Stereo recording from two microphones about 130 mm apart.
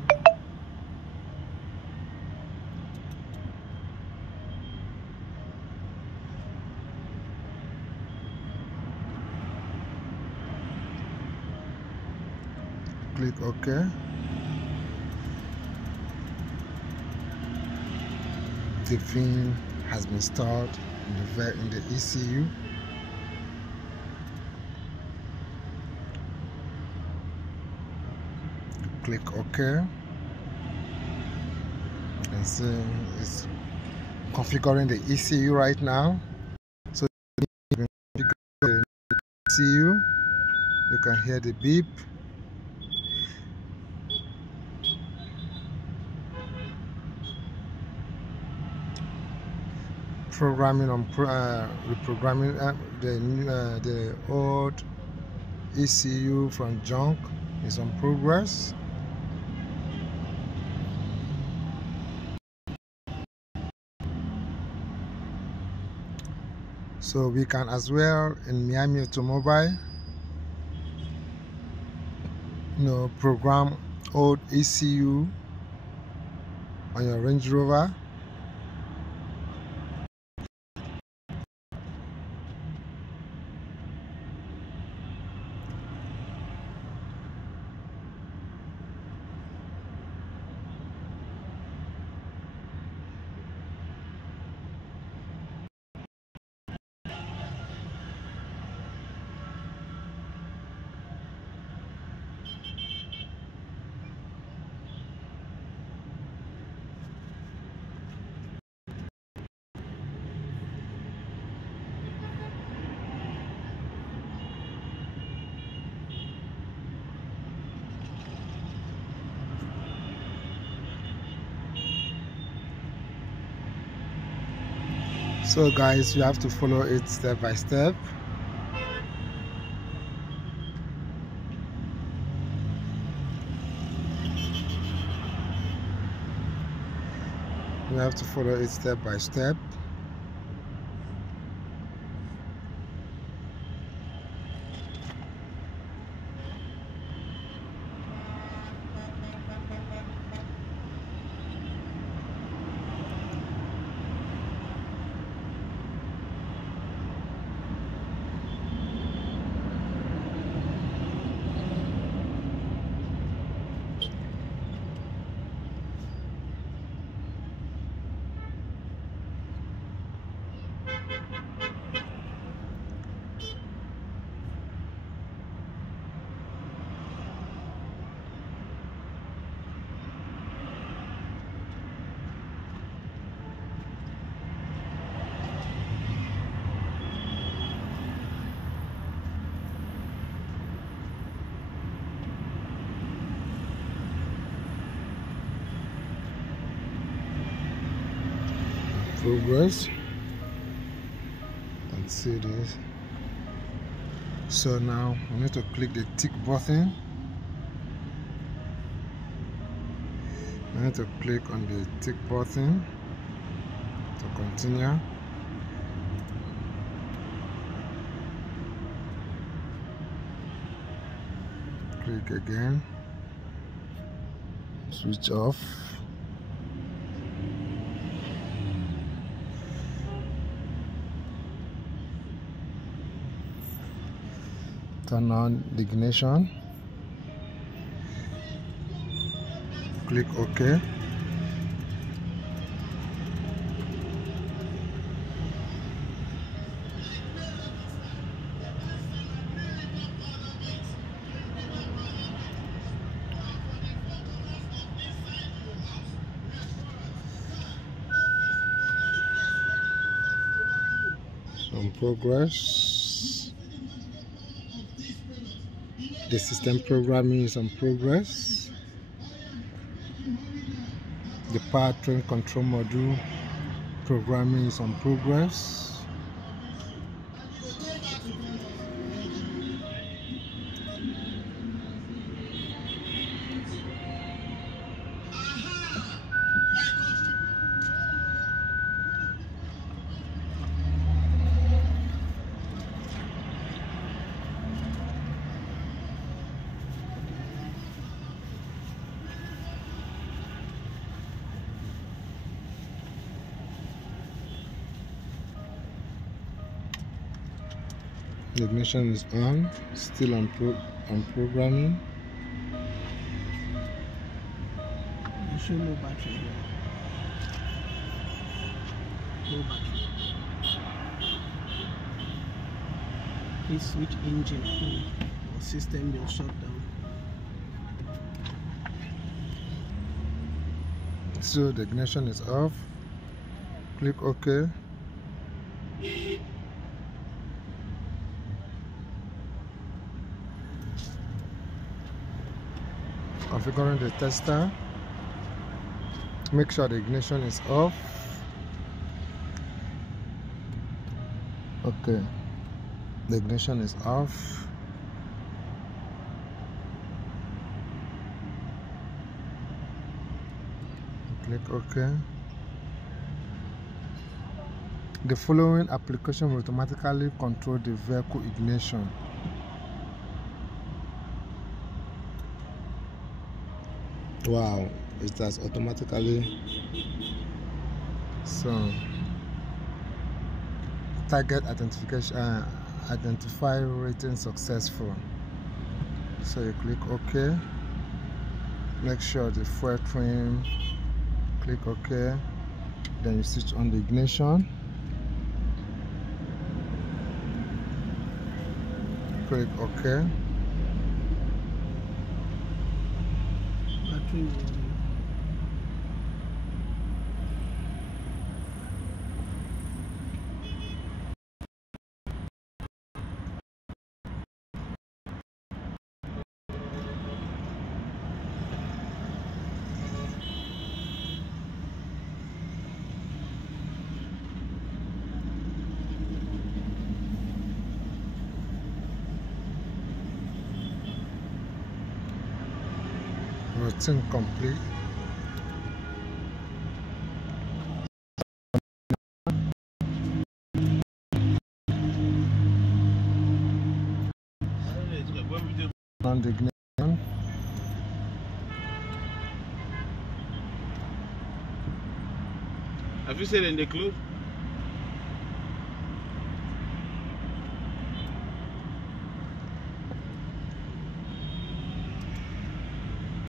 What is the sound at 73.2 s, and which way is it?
Speech, 15° left (ahead or behind).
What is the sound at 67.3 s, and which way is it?
Speech, 20° left (ahead or behind).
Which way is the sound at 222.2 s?
25° left (ahead or behind).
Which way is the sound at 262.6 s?
35° left (ahead or behind).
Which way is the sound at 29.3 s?
20° left (ahead or behind).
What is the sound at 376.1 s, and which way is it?
Speech, 30° left (ahead or behind).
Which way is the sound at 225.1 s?
35° left (ahead or behind).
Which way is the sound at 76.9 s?
15° left (ahead or behind).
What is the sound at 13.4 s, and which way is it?
Speech, 20° left (ahead or behind).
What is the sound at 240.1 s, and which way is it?
Speech, 25° left (ahead or behind).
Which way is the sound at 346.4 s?
20° left (ahead or behind).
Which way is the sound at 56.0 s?
20° left (ahead or behind).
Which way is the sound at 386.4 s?
20° left (ahead or behind).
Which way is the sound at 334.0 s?
15° left (ahead or behind).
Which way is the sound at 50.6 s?
20° left (ahead or behind).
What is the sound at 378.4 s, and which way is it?
Speech, 25° left (ahead or behind).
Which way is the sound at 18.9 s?
20° left (ahead or behind).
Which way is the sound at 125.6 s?
25° left (ahead or behind).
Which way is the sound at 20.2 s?
55° left (ahead or behind).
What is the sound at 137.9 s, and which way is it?
Speech, 25° left (ahead or behind).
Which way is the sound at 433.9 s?
20° left (ahead or behind).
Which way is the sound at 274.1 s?
20° left (ahead or behind).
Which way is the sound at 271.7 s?
20° left (ahead or behind).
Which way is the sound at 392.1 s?
20° left (ahead or behind).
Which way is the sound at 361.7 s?
20° left (ahead or behind).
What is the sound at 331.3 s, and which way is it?
Speech, 15° left (ahead or behind).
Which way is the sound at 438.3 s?
Centre (ahead or behind).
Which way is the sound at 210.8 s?
25° left (ahead or behind).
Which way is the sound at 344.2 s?
20° left (ahead or behind).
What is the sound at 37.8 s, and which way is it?
Music, 25° left (ahead or behind).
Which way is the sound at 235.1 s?
30° left (ahead or behind).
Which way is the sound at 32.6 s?
20° left (ahead or behind).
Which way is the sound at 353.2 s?
20° left (ahead or behind).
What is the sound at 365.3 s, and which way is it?
Speech, 20° left (ahead or behind).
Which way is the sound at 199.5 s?
45° left (ahead or behind).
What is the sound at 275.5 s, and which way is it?
Speech, 45° left (ahead or behind).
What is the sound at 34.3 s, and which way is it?
Speech, 15° left (ahead or behind).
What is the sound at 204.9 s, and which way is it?
Speech, 20° left (ahead or behind).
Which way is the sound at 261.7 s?
25° left (ahead or behind).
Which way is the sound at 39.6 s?
20° left (ahead or behind).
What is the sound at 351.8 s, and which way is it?
Speech, 35° left (ahead or behind).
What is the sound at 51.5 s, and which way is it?
Speech, 10° right (ahead or behind).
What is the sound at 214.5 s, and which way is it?
Speech, 25° left (ahead or behind).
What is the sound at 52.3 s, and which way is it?
A man's voice, 15° left (ahead or behind).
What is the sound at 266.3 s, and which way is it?
A man's voice, 45° left (ahead or behind).